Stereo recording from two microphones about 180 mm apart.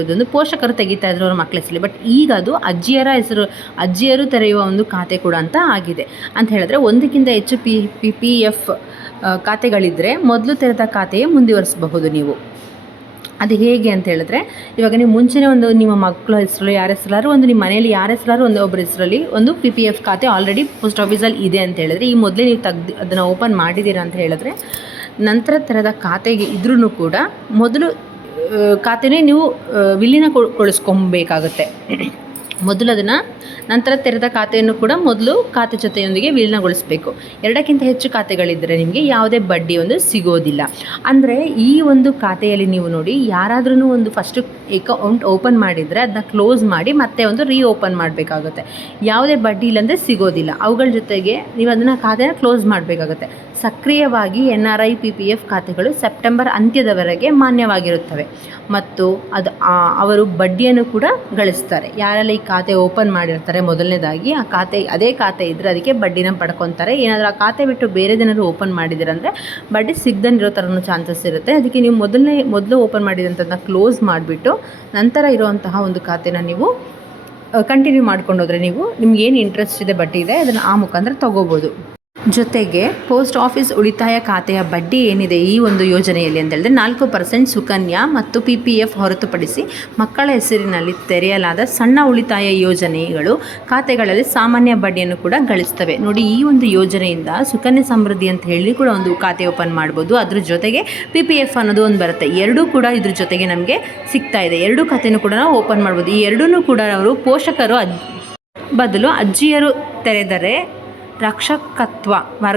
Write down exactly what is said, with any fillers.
ಅದೊಂದು ಪೋಷಕರು ತೆಗಿತಾ ಇದ್ರು ಅವ್ರ ಮಕ್ಕಳ ಹೆಸರಲ್ಲಿ. ಬಟ್ ಈಗ ಅದು ಅಜ್ಜಿಯರ ಹೆಸರು ಅಜ್ಜಿಯರು ತೆರೆಯುವ ಒಂದು ಖಾತೆ ಕೂಡ ಅಂತ ಆಗಿದೆ. ಅಂತ ಹೇಳಿದ್ರೆ ಒಂದಕ್ಕಿಂತ ಹೆಚ್ಚು ಪಿ ಪಿ ಪಿ ಎಫ್ ಖಾತೆಗಳಿದ್ದರೆ ಮೊದಲು ತೆರೆದ ಖಾತೆಯೇ ಮುಂದುವರಿಸಬಹುದು ನೀವು. ಅದು ಹೇಗೆ ಅಂತ ಹೇಳಿದ್ರೆ, ಇವಾಗ ನೀವು ಮುಂಚೆನೇ ಒಂದು ನಿಮ್ಮ ಮಕ್ಕಳ ಹೆಸರು ಯಾರ ಹೆಸರಾದ್ರು ಒಂದು ನಿಮ್ಮ ಮನೆಯಲ್ಲಿ ಯಾರ ಹೆಸರಾದ್ರು ಒಂದು ಒಬ್ಬರ ಹೆಸರಲ್ಲಿ ಒಂದು ಪಿ ಪಿ ಎಫ್ ಖಾತೆ ಆಲ್ರೆಡಿ ಪೋಸ್ಟ್ ಆಫೀಸಲ್ಲಿ ಇದೆ ಅಂತ ಹೇಳಿದ್ರೆ, ಈ ಮೊದಲೇ ನೀವು ತೆಗ್ದು ಅದನ್ನು ಓಪನ್ ಮಾಡಿದ್ದೀರಾ ಅಂತ ಹೇಳಿದ್ರೆ, ನಂತರ ತೆರೆದ ಖಾತೆಗೆ ಇದ್ರೂ ಕೂಡ ಮೊದಲು ಖಾತೆನೇ ನೀವು ವಿಲೀನಗೊಳಿಸ್ಕೊಬೇಕಾಗುತ್ತೆ. ಮೊದಲು ಅದನ್ನು ನಂತರ ತೆರೆದ ಖಾತೆಯನ್ನು ಕೂಡ ಮೊದಲು ಖಾತೆ ಜೊತೆಯೊಂದಿಗೆ ವಿಲೀನಗೊಳಿಸಬೇಕು. ಎರಡಕ್ಕಿಂತ ಹೆಚ್ಚು ಖಾತೆಗಳಿದ್ದರೆ ನಿಮಗೆ ಯಾವುದೇ ಬಡ್ಡಿ ಒಂದು ಸಿಗೋದಿಲ್ಲ. ಅಂದರೆ ಈ ಒಂದು ಖಾತೆಯಲ್ಲಿ ನೀವು ನೋಡಿ, ಯಾರಾದ್ರೂ ಒಂದು ಫಸ್ಟು ಅಕೌಂಟ್ ಓಪನ್ ಮಾಡಿದರೆ ಅದನ್ನ ಕ್ಲೋಸ್ ಮಾಡಿ ಮತ್ತೆ ಒಂದು ರೀ ಓಪನ್ ಮಾಡಬೇಕಾಗುತ್ತೆ. ಯಾವುದೇ ಬಡ್ಡಿ ಇಲ್ಲಂದರೆ ಸಿಗೋದಿಲ್ಲ. ಅವುಗಳ ಜೊತೆಗೆ ನೀವು ಅದನ್ನು ಖಾತೆನ ಕ್ಲೋಸ್ ಮಾಡಬೇಕಾಗುತ್ತೆ. ಸಕ್ರಿಯವಾಗಿ N R I P P F ಖಾತೆಗಳು ಸೆಪ್ಟೆಂಬರ್ ಅಂತ್ಯದವರೆಗೆ ಮಾನ್ಯವಾಗಿರುತ್ತವೆ ಮತ್ತು ಅದು ಅವರು ಬಡ್ಡಿಯನ್ನು ಕೂಡ ಗಳಿಸ್ತಾರೆ. ಯಾರೆಲ್ಲ ಈ ಖಾತೆ ಓಪನ್ ಮಾಡಿರ್ತಾರೆ ಮೊದಲನೇದಾಗಿ ಆ ಖಾತೆ ಅದೇ ಖಾತೆ ಇದ್ದರೆ ಅದಕ್ಕೆ ಬಡ್ಡಿನ ಪಡ್ಕೊತಾರೆ. ಏನಾದರೂ ಆ ಖಾತೆ ಬಿಟ್ಟು ಬೇರೆ ಏನಾದರೂ ಓಪನ್ ಮಾಡಿದ್ದೀರಂದರೆ ಬಡ್ಡಿ ಸಿಗದಂಗಿರೋ ಥರನೂ ಚಾನ್ಸಸ್ ಇರುತ್ತೆ. ಅದಕ್ಕೆ ನೀವು ಮೊದಲನೇ ಮೊದಲು ಓಪನ್ ಮಾಡಿದಂಥದ್ದನ್ನ ಕ್ಲೋಸ್ ಮಾಡಿಬಿಟ್ಟು ನಂತರ ಇರುವಂತಹ ಒಂದು ಖಾತೆನ ನೀವು ಕಂಟಿನ್ಯೂ ಮಾಡ್ಕೊಂಡು ಹೋದರೆ ನೀವು ನಿಮ್ಗೇನು ಇಂಟ್ರೆಸ್ಟ್ ಇದೆ ಬಡ್ಡಿ ಇದೆ ಅದನ್ನು ಆ ಮುಖಾಂತರ ತೊಗೋಬೋದು. ಜೊತೆಗೆ ಪೋಸ್ಟ್ ಆಫೀಸ್ ಉಳಿತಾಯ ಖಾತೆಯ ಬಡ್ಡಿ ಏನಿದೆ ಈ ಒಂದು ಯೋಜನೆಯಲ್ಲಿ ಅಂತ ಹೇಳಿದ್ರೆ ನಾಲ್ಕು ಪರ್ಸೆಂಟ್ ಸುಕನ್ಯಾ ಮತ್ತು ಪಿ ಪಿ ಎಫ್ ಹೊರತುಪಡಿಸಿ ಮಕ್ಕಳ ಹೆಸರಿನಲ್ಲಿ ತೆರೆಯಲಾದ ಸಣ್ಣ ಉಳಿತಾಯ ಯೋಜನೆಗಳು ಖಾತೆಗಳಲ್ಲಿ ಸಾಮಾನ್ಯ ಬಡ್ಡಿಯನ್ನು ಕೂಡ ಗಳಿಸ್ತವೆ. ನೋಡಿ, ಈ ಒಂದು ಯೋಜನೆಯಿಂದ ಸುಕನ್ಯಾ ಸಮೃದ್ಧಿ ಅಂತ ಹೇಳಿ ಕೂಡ ಒಂದು ಖಾತೆ ಓಪನ್ ಮಾಡ್ಬೋದು. ಅದ್ರ ಜೊತೆಗೆ ಪಿ ಪಿ ಎಫ್ ಅನ್ನೋದು ಒಂದು ಬರುತ್ತೆ. ಎರಡೂ ಕೂಡ ಇದ್ರ ಜೊತೆಗೆ ನಮಗೆ ಸಿಗ್ತಾ ಇದೆ. ಎರಡೂ ಖಾತೆನೂ ಕೂಡ ನಾವು ಓಪನ್ ಮಾಡ್ಬೋದು. ಈ ಎರಡೂ ಕೂಡ ಅವರು ಪೋಷಕರು ಅದ್ ಬದಲು ಅಜ್ಜಿಯರು ತೆರೆದರೆ ರಕ್ಷಕತ್ವ ವರ್ಗ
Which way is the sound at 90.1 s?
5° right (ahead or behind).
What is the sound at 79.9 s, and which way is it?
A woman's voice, 15° right (ahead or behind).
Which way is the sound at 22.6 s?
15° right (ahead or behind).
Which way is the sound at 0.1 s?
5° right (ahead or behind).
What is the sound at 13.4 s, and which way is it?
A woman's voice, 10° right (ahead or behind).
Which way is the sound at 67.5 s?
10° right (ahead or behind).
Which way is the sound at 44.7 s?
20° right (ahead or behind).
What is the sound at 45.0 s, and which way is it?
A woman's voice, 15° right (ahead or behind).